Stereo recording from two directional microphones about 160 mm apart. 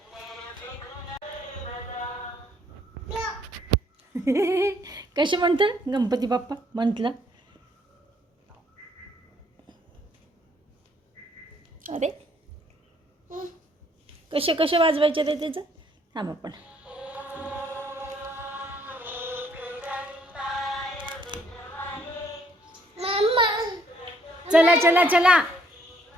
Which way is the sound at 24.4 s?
10° right (ahead or behind).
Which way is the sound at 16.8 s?
10° right (ahead or behind).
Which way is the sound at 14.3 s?
35° right (ahead or behind).